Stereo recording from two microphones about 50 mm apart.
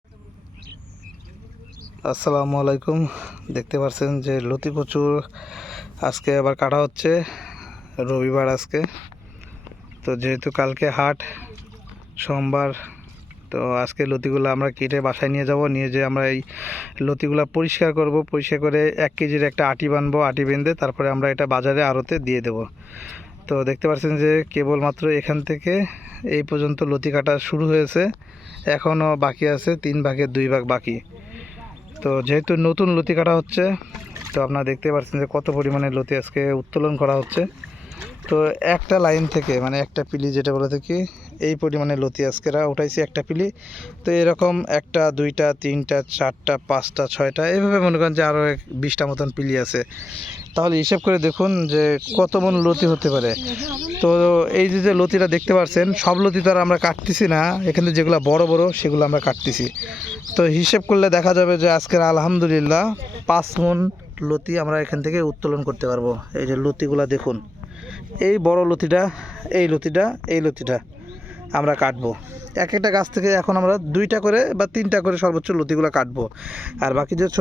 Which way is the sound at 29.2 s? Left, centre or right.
Centre.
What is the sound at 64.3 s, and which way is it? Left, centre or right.
Speech, right.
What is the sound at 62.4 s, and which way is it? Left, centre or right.
Speech, right.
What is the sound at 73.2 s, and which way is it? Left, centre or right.
Speech, right.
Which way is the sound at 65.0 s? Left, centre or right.
Right.